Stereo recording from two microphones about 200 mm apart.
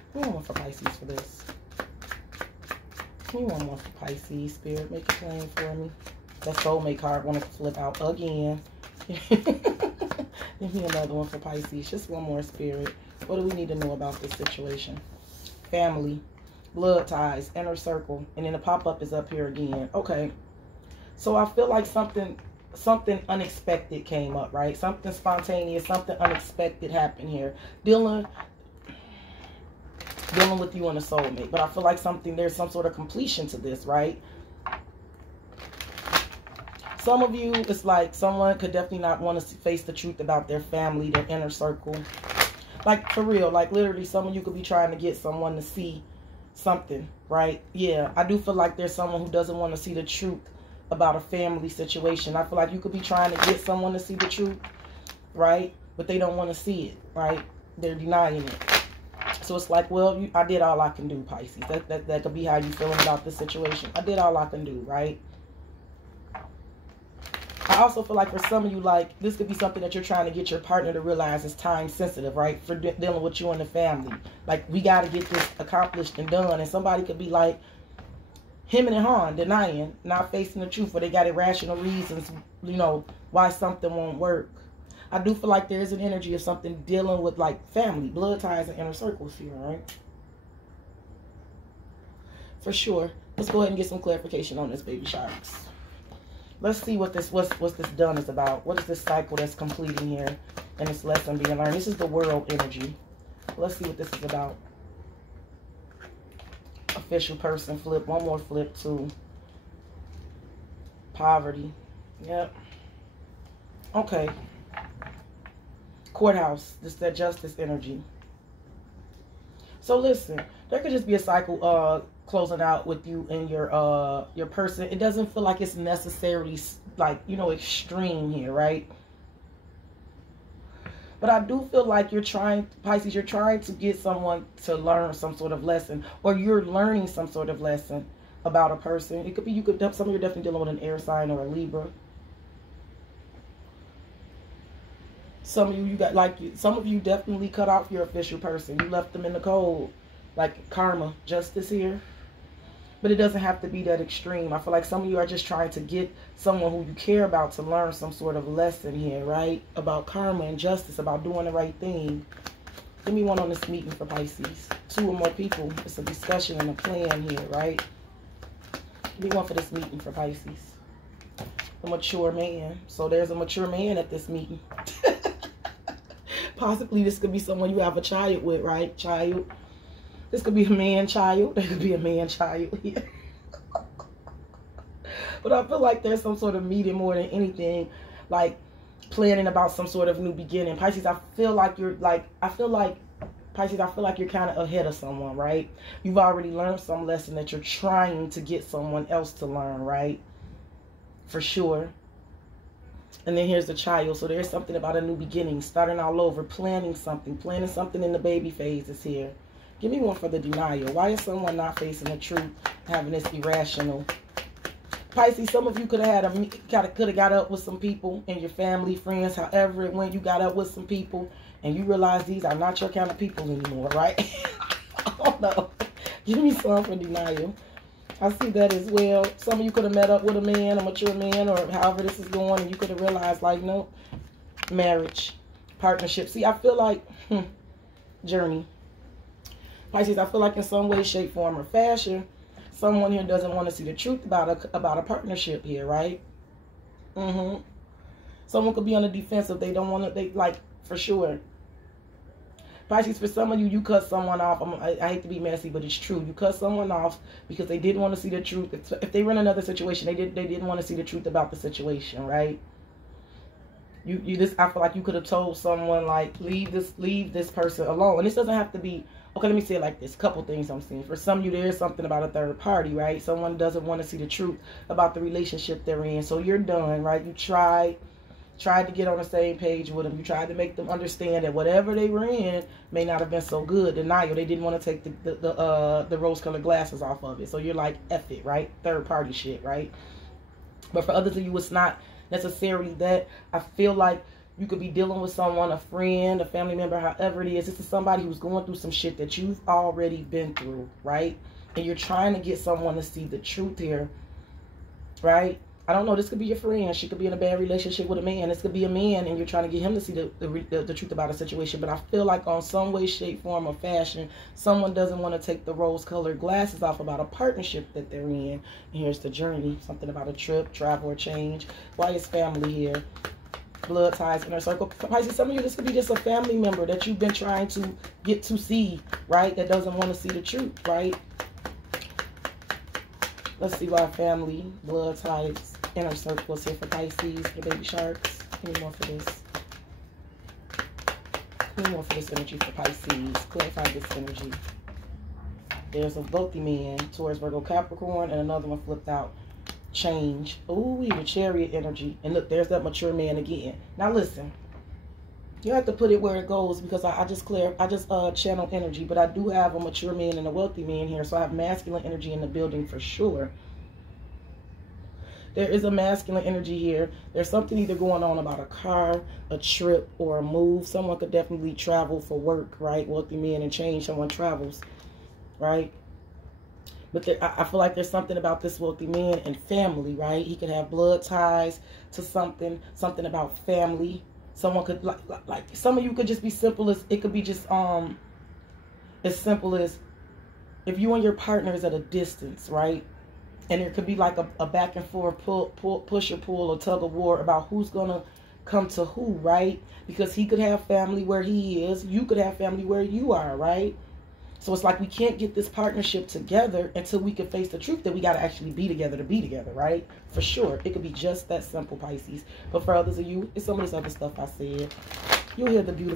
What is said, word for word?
Give me one for Pisces for this. Give me one more for Pisces. Spirit, make it plain for me. That soulmate card wanted to flip out again. Give me another one for Pisces. Just one more, Spirit. What do we need to know about this situation? Family, blood ties, inner circle, and then the pop-up is up here again. Okay. So I feel like something something unexpected came up, right? Something spontaneous, something unexpected happened here. Dealing dealing with you and a soulmate. But I feel like something, there's some sort of completion to this, right? Some of you, it's like someone could definitely not want to face the truth about their family, their inner circle. Like, for real, like literally some of you could be trying to get someone to see something, right? Yeah, I do feel like there's someone who doesn't want to see the truth about a family situation. I feel like you could be trying to get someone to see the truth, right? But they don't want to see it, right? They're denying it. So it's like, well, you, I did all I can do, Pisces. That, that, that could be how you're feeling about this situation. I did all I can do, right? I also feel like for some of you, like, this could be something that you're trying to get your partner to realize is time sensitive, right? For de dealing with you and the family. Like, we got to get this accomplished and done. And somebody could be like, him and Han, denying, not facing the truth, or they got irrational reasons, you know, why something won't work. I do feel like there is an energy of something dealing with, like, family, blood ties, and inner circles here, right? For sure. Let's go ahead and get some clarification on this, baby sharks. Let's see what this what's, what's this done is about. What is this cycle that's completing here and this lesson being learned? This is the world energy. Let's see what this is about. Official person flip. One more flip too. Poverty. Yep. Okay. Courthouse. This is that justice energy. So listen, there could just be a cycle uh closing out with you and your uh your person. It doesn't feel like it's necessarily like, you know, extreme here, right? But I do feel like you're trying, Pisces, you're trying to get someone to learn some sort of lesson, or you're learning some sort of lesson about a person. It could be, you could, some of you are definitely dealing with an air sign or a Libra. Some of you, you got like, some of you definitely cut off your official person. You left them in the cold, like karma, justice here. But it doesn't have to be that extreme. I feel like some of you are just trying to get someone who you care about to learn some sort of lesson here, right? About karma and justice, about doing the right thing. Give me one on this meeting for Pisces. Two or more people. It's a discussion and a plan here, right? Give me one for this meeting for Pisces. A mature man. So there's a mature man at this meeting. Possibly this could be someone you have a child with, right? Child. This could be a man-child. There could be a man-child here. But I feel like there's some sort of meeting more than anything. Like, planning about some sort of new beginning. Pisces, I feel like you're, like, I feel like, Pisces, I feel like you're kind of ahead of someone, right? You've already learned some lesson that you're trying to get someone else to learn, right? For sure. And then here's the child. So there's something about a new beginning. Starting all over. Planning something. Planning something in the baby phase is here. Give me one for the denial. Why is someone not facing the truth, having this irrational? Pisces, some of you could have had a could have got up with some people in your family, friends, however it went. You got up with some people and you realize these are not your kind of people anymore, right? I don't know. Give me some for denial. I see that as well. Some of you could have met up with a man, a mature man, or however this is going, and you could have realized, like, no, marriage, partnership. See, I feel like, hmm, journey. Pisces, I feel like in some way, shape, form, or fashion, someone here doesn't want to see the truth about a, about a partnership here, right? Mm-hmm. Someone could be on the defensive. They don't want to, they like, for sure. Pisces, for some of you, you cut someone off. I'm, I, I hate to be messy, but it's true. You cut someone off because they didn't want to see the truth. If, if they were in another situation, they, did, they didn't want to see the truth about the situation, right? You, you just, I feel like you could have told someone, like, leave this, leave this person alone. And this doesn't have to be, okay, let me say it like this. Couple things I'm seeing. For some of you, there's something about a third party, right? Someone doesn't want to see the truth about the relationship they're in. So you're done, right? You try... tried to get on the same page with them. You tried to make them understand that whatever they were in may not have been so good. Denial. They didn't want to take the the, the, uh, the rose-colored glasses off of it. So you're like, F it, right? Third-party shit, right? But for others of you, it's not necessarily that. I feel like you could be dealing with someone, a friend, a family member, however it is. This is somebody who's going through some shit that you've already been through, right? And you're trying to get someone to see the truth here, right? I don't know. This could be your friend. She could be in a bad relationship with a man. This could be a man, and you're trying to get him to see the, the, the, the truth about a situation. But I feel like on some way, shape, form, or fashion, someone doesn't want to take the rose-colored glasses off about a partnership that they're in. And here's the journey. Something about a trip, travel, or change. Why is family here? Blood ties, inner circle. Pisces, some of you, this could be just a family member that you've been trying to get to see, right? That doesn't want to see the truth, right? Let's see why family, blood ties, inner circles here for Pisces, the baby sharks. Give me more for this. Give me more for this energy for Pisces. Clarify this energy. There's a wealthy man, Taurus, Virgo, Capricorn, and another one flipped out. Change. Ooh, the Chariot energy. And look, there's that mature man again. Now listen. You have to put it where it goes, because I, I just clear, I just uh, channel energy, but I do have a mature man and a wealthy man here, so I have masculine energy in the building for sure. There is a masculine energy here. There's something either going on about a car, a trip, or a move. Someone could definitely travel for work, right? Wealthy man and change. Someone travels, right? But there, I feel like there's something about this wealthy man and family, right? He could have blood ties to something, something about family. Someone could, like, like, like, some of you could just be simple as, it could be just, um, as simple as, if you and your partner is at a distance, right? And there could be like a, a back and forth, pull, pull, push or pull, or tug of war about who's going to come to who, right? Because he could have family where he is. You could have family where you are, right? So it's like we can't get this partnership together until we can face the truth that we got to actually be together to be together, right? For sure. It could be just that simple, Pisces. But for others of you, it's some of this other stuff I said. You'll hear the beautiful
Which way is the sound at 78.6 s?
30° right (ahead or behind).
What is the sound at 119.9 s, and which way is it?
Speech, 25° right (ahead or behind).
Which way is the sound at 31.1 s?
15° right (ahead or behind).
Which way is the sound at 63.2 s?
30° right (ahead or behind).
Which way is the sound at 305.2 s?
25° right (ahead or behind).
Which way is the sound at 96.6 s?
25° right (ahead or behind).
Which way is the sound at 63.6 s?
15° right (ahead or behind).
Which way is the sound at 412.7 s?
25° right (ahead or behind).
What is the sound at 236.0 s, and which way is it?
Speech, 25° right (ahead or behind).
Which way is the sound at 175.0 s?
30° right (ahead or behind).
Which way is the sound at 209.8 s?
25° right (ahead or behind).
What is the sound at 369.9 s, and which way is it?
Speech, 35° right (ahead or behind).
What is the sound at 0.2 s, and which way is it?
Speech, 15° right (ahead or behind).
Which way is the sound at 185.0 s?
25° right (ahead or behind).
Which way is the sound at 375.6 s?
30° right (ahead or behind).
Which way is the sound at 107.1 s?
25° right (ahead or behind).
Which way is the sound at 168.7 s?
20° right (ahead or behind).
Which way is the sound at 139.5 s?
30° right (ahead or behind).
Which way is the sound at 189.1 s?
25° right (ahead or behind).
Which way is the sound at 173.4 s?
25° right (ahead or behind).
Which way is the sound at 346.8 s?
30° right (ahead or behind).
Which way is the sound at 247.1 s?
25° right (ahead or behind).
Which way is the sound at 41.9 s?
15° right (ahead or behind).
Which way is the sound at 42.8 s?
25° right (ahead or behind).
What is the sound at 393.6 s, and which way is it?
Speech, 30° right (ahead or behind).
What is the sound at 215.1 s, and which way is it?
Speech, 25° right (ahead or behind).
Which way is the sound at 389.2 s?
25° right (ahead or behind).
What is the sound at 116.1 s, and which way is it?
Speech, 30° right (ahead or behind).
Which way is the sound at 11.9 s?
25° right (ahead or behind).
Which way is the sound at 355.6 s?
25° right (ahead or behind).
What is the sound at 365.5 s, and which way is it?
Speech, 30° right (ahead or behind).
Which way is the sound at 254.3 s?
25° right (ahead or behind).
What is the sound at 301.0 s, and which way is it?
Speech, 25° right (ahead or behind).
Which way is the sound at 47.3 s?
30° right (ahead or behind).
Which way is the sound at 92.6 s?
35° right (ahead or behind).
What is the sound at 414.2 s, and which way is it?
Speech, 30° right (ahead or behind).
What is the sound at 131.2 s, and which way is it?
Speech, 25° right (ahead or behind).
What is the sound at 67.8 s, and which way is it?
Speech, 25° right (ahead or behind).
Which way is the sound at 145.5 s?
35° right (ahead or behind).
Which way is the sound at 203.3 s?
30° right (ahead or behind).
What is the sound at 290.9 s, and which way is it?
Speech, 25° right (ahead or behind).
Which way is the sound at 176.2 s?
30° right (ahead or behind).